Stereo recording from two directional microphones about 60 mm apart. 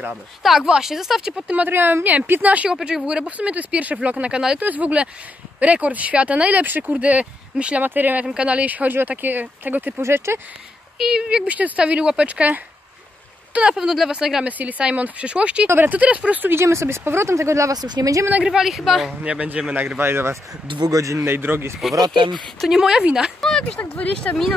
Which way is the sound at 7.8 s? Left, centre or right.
Right.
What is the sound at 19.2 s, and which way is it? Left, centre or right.
Speech, right.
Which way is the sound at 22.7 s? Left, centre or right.
Centre.